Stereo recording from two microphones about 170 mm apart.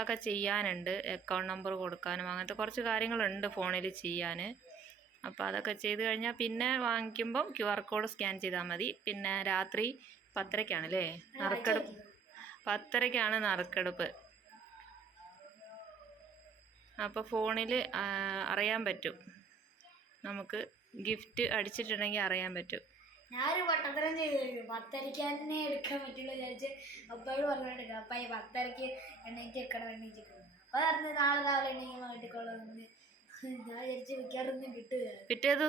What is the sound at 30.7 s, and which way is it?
A woman's voice, 20° left (ahead or behind).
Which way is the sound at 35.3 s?
5° left (ahead or behind).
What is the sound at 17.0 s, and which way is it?
A woman's voice, 5° left (ahead or behind).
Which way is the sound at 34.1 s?
20° left (ahead or behind).